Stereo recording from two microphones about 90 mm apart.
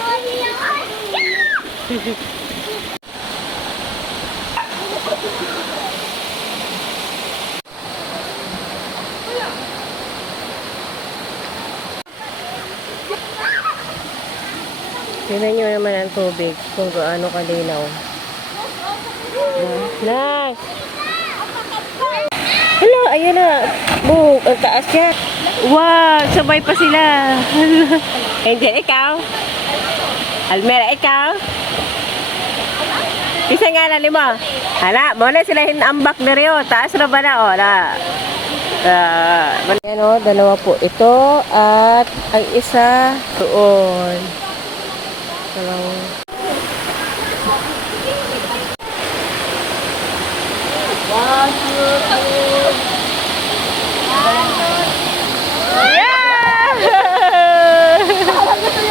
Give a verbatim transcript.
Tignan nyo naman ang tubig kung gaano kalinaw. Nay! Hala, ayan na. Bug, ang taas niya. Wow, sabay pa sila. Angel, ikaw? Almera, ikaw? Isa nga na lima. Hala, muna sila hinambak na rin. Taas na ba na? O, na. Uh, Ayan o, dalawa po ito. At ang isa doon. Dalawa. One, two, three. Yeah!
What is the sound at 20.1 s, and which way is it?
A woman's voice, 45° left (ahead or behind).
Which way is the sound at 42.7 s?
30° left (ahead or behind).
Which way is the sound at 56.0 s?
10° right (ahead or behind).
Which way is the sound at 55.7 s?
10° left (ahead or behind).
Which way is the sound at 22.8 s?
50° left (ahead or behind).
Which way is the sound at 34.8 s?
25° left (ahead or behind).